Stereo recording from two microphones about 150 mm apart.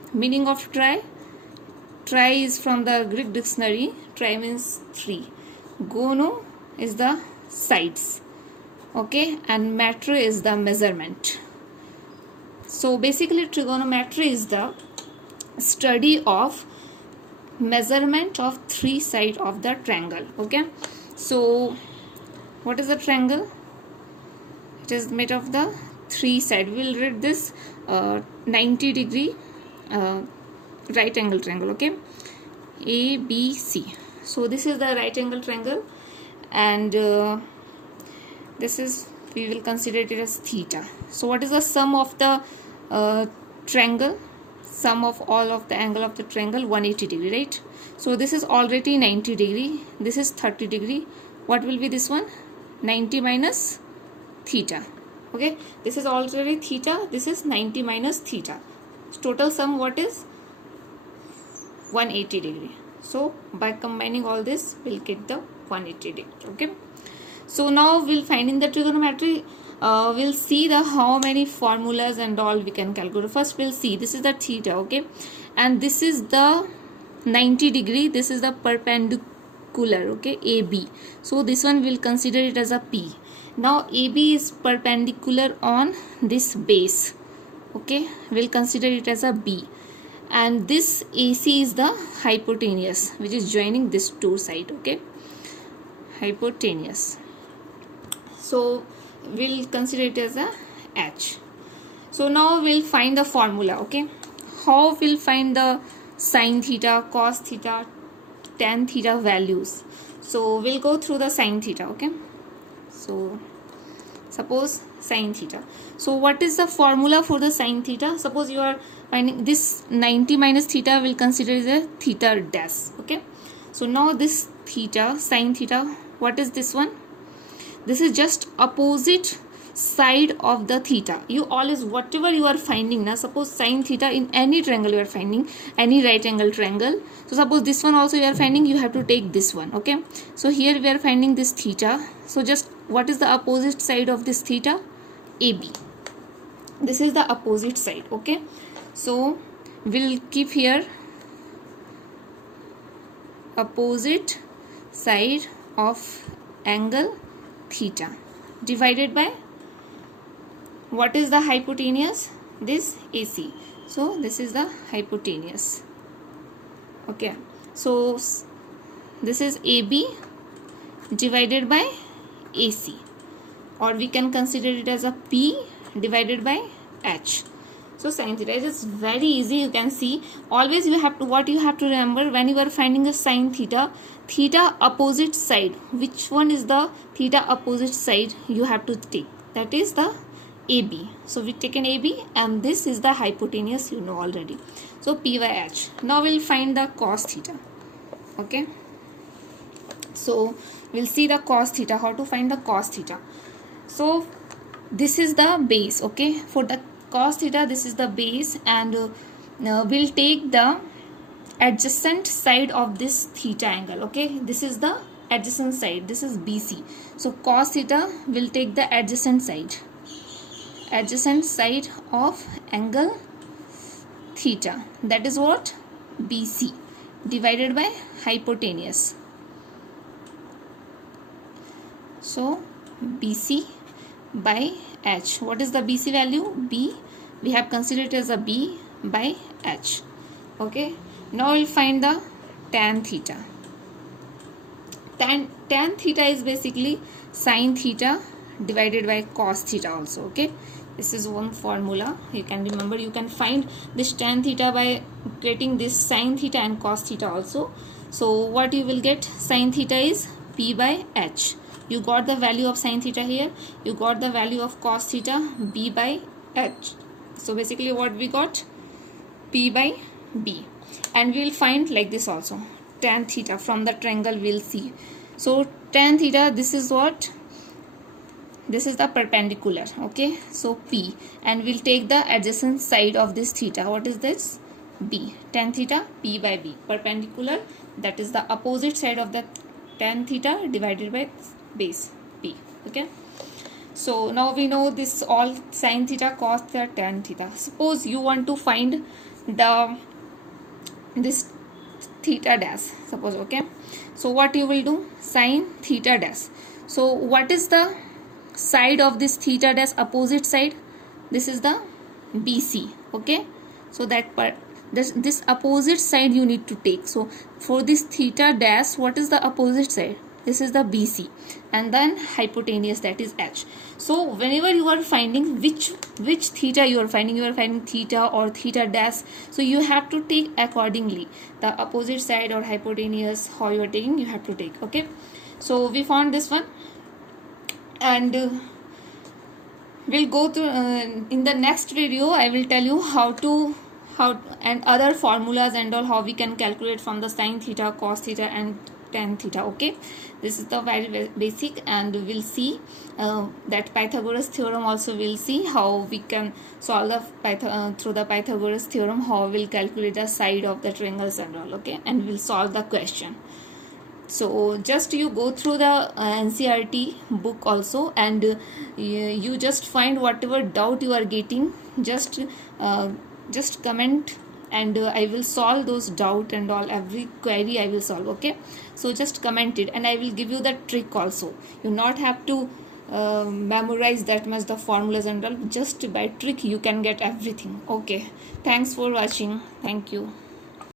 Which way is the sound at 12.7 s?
70° right (ahead or behind).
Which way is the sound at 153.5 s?
75° right (ahead or behind).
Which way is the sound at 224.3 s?
75° right (ahead or behind).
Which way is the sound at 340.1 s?
55° right (ahead or behind).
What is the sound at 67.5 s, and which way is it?
A woman's voice, 65° right (ahead or behind).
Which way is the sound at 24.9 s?
65° right (ahead or behind).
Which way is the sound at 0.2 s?
70° right (ahead or behind).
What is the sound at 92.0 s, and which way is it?
A woman's voice, 65° right (ahead or behind).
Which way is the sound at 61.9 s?
55° right (ahead or behind).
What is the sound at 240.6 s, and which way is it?
A woman's voice, 55° right (ahead or behind).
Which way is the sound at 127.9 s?
65° right (ahead or behind).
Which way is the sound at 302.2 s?
60° right (ahead or behind).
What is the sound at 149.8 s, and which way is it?
Speech, 70° right (ahead or behind).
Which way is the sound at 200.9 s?
60° right (ahead or behind).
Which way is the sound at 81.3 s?
90° right.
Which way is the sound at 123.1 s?
55° right (ahead or behind).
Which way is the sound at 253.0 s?
50° right (ahead or behind).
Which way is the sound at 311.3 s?
80° right.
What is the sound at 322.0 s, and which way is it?
A woman's voice, 65° right (ahead or behind).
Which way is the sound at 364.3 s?
60° right (ahead or behind).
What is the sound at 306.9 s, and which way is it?
A woman's voice, 85° right.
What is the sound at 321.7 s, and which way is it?
A woman's voice, 70° right (ahead or behind).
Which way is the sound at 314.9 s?
90° right.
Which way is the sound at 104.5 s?
70° right (ahead or behind).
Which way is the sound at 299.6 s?
50° right (ahead or behind).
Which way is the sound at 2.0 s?
70° right (ahead or behind).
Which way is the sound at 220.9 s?
75° right (ahead or behind).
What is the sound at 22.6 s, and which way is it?
A woman's voice, 70° right (ahead or behind).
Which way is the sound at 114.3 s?
65° right (ahead or behind).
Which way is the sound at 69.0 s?
50° right (ahead or behind).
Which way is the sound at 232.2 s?
65° right (ahead or behind).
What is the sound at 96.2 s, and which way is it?
A woman's voice, 70° right (ahead or behind).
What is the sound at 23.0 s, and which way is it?
Speech, 65° right (ahead or behind).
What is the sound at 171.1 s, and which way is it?
A woman's voice, 65° right (ahead or behind).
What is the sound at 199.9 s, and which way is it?
Typing, 60° right (ahead or behind).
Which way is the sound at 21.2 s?
90° right.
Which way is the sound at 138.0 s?
80° right.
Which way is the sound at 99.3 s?
55° right (ahead or behind).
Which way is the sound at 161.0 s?
55° right (ahead or behind).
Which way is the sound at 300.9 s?
55° right (ahead or behind).